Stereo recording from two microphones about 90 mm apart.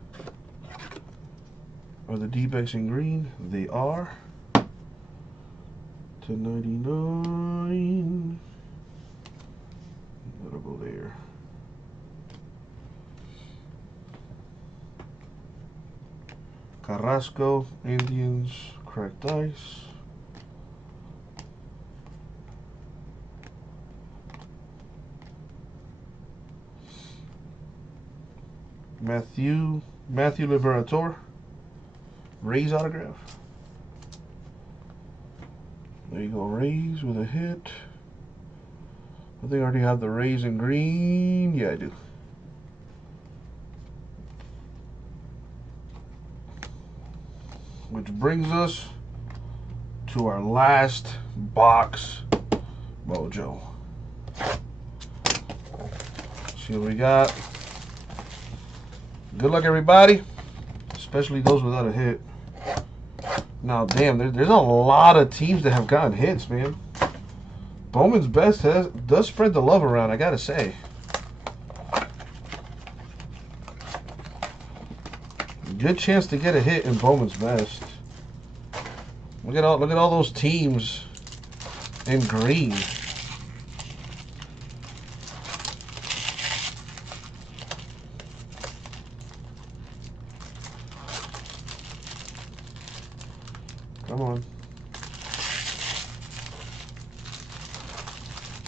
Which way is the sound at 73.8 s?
5° right (ahead or behind).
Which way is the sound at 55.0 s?
5° left (ahead or behind).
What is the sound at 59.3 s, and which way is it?
Speech, 10° left (ahead or behind).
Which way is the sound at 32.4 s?
10° left (ahead or behind).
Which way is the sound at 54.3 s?
15° right (ahead or behind).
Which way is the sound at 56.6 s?
Centre (ahead or behind).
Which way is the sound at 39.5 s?
15° left (ahead or behind).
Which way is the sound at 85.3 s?
5° right (ahead or behind).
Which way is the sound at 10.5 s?
Centre (ahead or behind).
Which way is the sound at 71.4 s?
10° right (ahead or behind).